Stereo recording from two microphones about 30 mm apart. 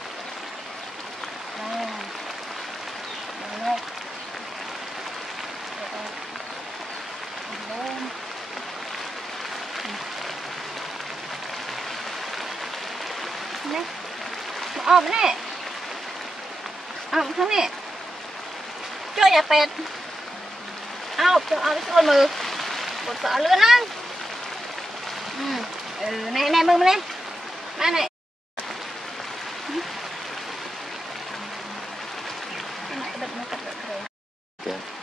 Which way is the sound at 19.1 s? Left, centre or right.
Centre.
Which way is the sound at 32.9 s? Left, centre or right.
Centre.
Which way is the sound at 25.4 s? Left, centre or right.
Centre.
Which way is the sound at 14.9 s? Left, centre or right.
Centre.